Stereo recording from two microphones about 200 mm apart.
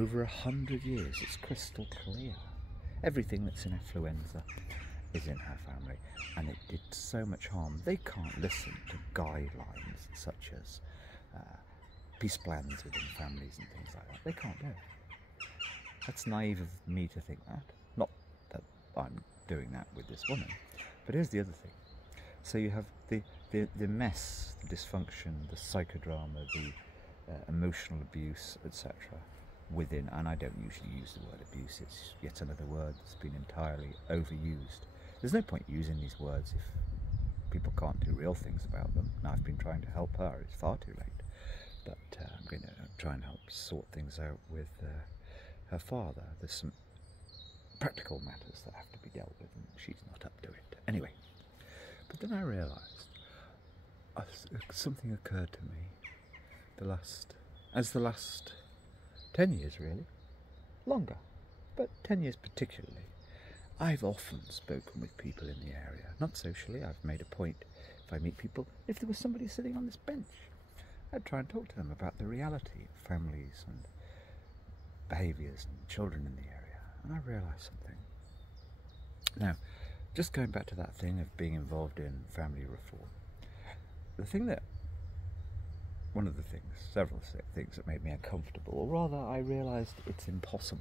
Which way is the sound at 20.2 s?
35° right (ahead or behind).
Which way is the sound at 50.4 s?
Centre (ahead or behind).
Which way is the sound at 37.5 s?
5° right (ahead or behind).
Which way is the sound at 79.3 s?
Centre (ahead or behind).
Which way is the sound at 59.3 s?
5° right (ahead or behind).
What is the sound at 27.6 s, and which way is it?
Speech, 5° right (ahead or behind).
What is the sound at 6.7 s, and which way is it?
Speech, 15° right (ahead or behind).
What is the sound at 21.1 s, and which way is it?
Speech, 10° right (ahead or behind).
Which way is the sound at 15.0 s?
30° right (ahead or behind).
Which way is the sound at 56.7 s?
5° right (ahead or behind).